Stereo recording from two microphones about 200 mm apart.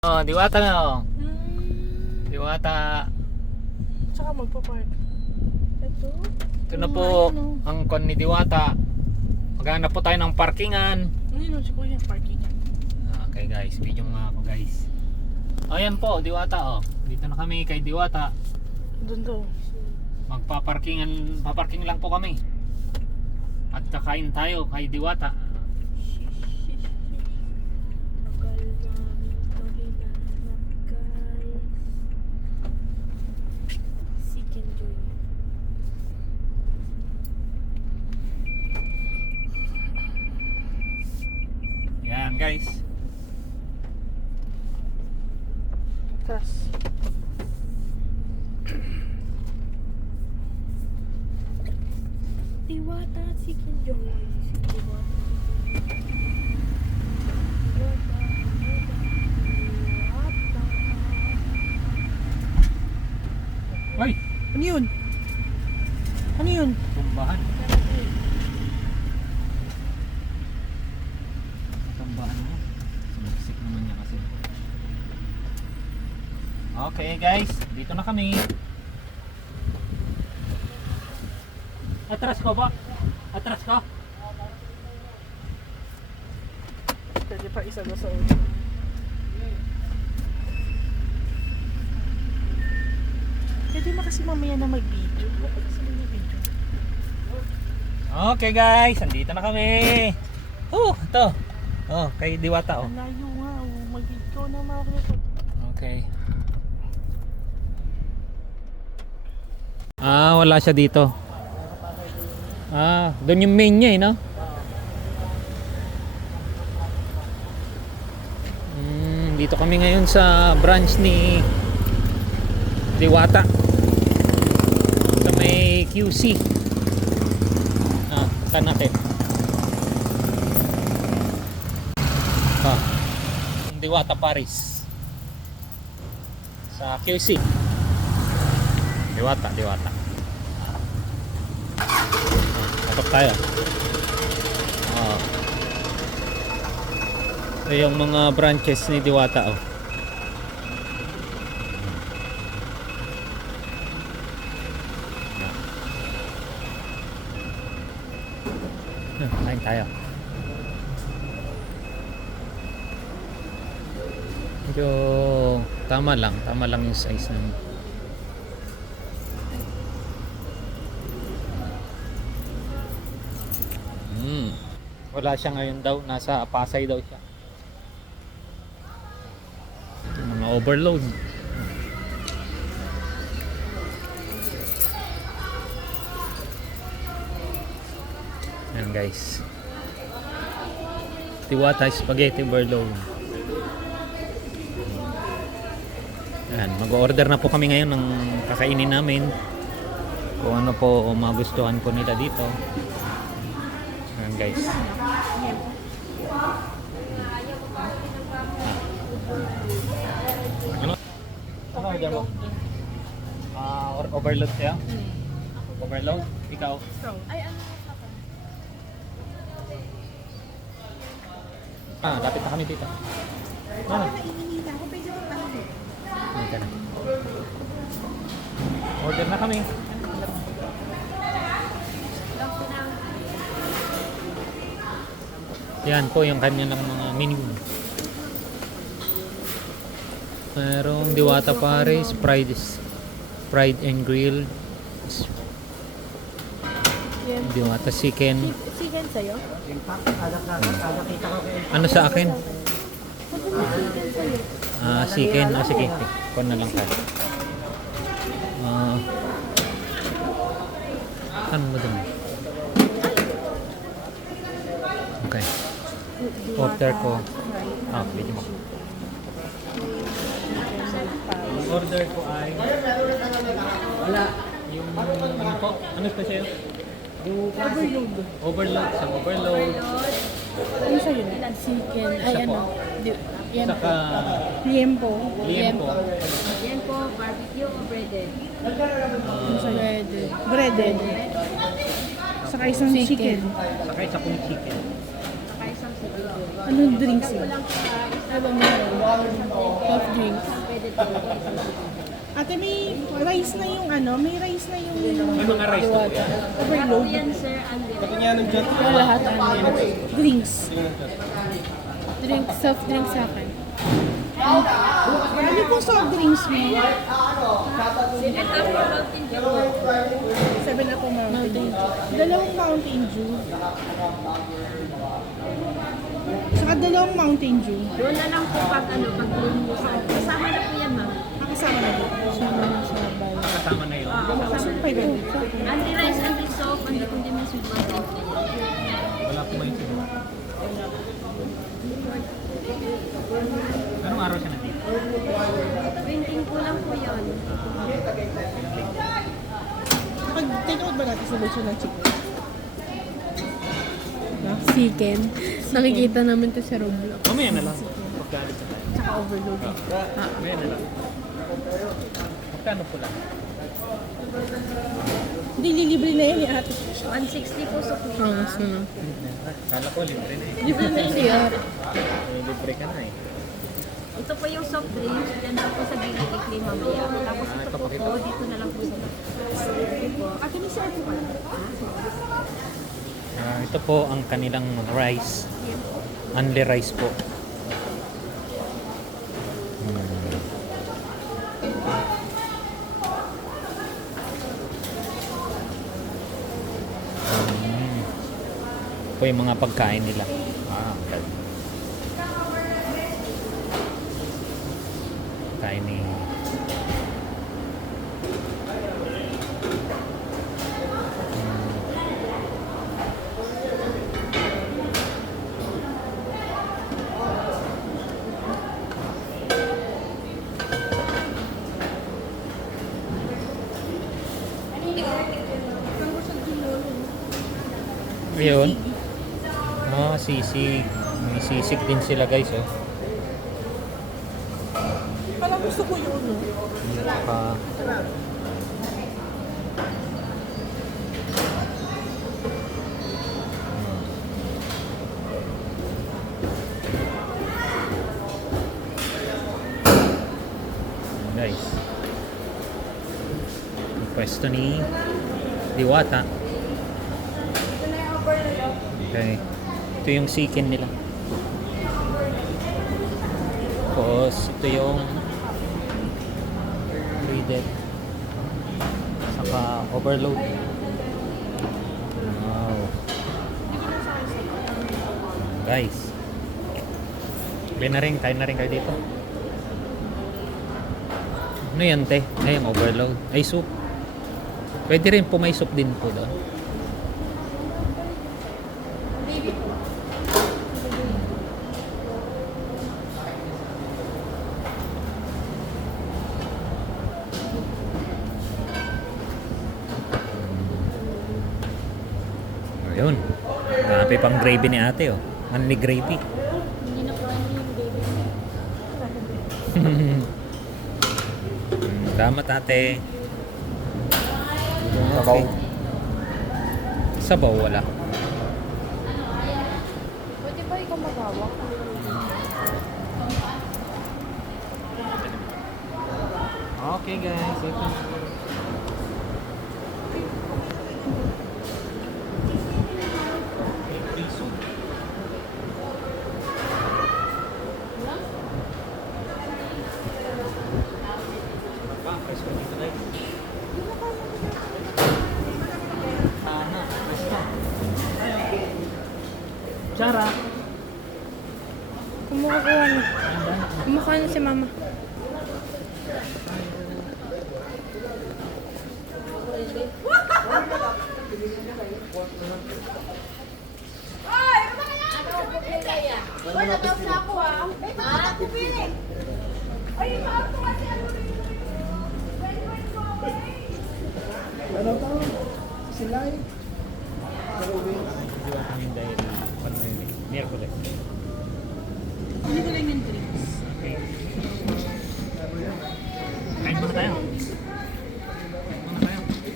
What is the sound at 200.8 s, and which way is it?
Speech, 30° right (ahead or behind).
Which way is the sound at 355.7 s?
60° right (ahead or behind).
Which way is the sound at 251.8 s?
50° right (ahead or behind).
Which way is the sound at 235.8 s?
45° right (ahead or behind).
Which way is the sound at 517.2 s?
45° right (ahead or behind).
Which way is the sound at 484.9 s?
50° right (ahead or behind).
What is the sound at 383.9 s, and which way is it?
Speech, 35° right (ahead or behind).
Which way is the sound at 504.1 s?
60° right (ahead or behind).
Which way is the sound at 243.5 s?
50° right (ahead or behind).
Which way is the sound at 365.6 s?
25° right (ahead or behind).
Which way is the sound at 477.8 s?
40° right (ahead or behind).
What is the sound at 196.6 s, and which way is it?
Speech, 45° right (ahead or behind).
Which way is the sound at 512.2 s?
55° right (ahead or behind).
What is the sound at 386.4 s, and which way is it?
Speech, 35° right (ahead or behind).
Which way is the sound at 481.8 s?
45° right (ahead or behind).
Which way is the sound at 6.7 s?
10° right (ahead or behind).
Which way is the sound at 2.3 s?
10° right (ahead or behind).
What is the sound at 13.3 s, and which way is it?
Speech, 5° right (ahead or behind).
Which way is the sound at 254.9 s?
45° right (ahead or behind).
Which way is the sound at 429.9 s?
25° right (ahead or behind).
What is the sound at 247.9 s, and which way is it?
Speech, 45° right (ahead or behind).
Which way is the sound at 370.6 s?
25° right (ahead or behind).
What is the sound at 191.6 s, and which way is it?
Speech, 50° right (ahead or behind).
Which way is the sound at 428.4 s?
45° right (ahead or behind).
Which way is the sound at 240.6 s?
50° right (ahead or behind).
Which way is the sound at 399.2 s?
40° right (ahead or behind).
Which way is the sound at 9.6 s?
10° right (ahead or behind).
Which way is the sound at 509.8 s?
55° right (ahead or behind).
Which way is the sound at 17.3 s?
5° right (ahead or behind).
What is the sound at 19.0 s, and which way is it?
Speech, 10° right (ahead or behind).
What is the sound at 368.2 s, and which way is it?
A woman's voice, 60° right (ahead or behind).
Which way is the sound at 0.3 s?
10° right (ahead or behind).